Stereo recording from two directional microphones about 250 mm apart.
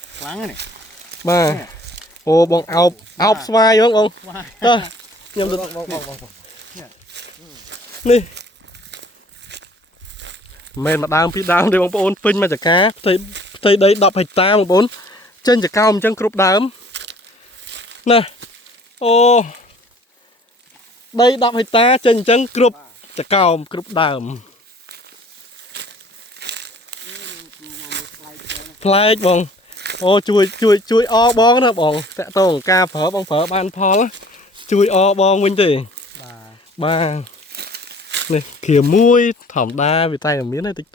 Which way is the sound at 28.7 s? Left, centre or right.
Left.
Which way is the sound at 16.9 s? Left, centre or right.
Right.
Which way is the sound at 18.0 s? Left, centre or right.
Left.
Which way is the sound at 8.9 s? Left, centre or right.
Right.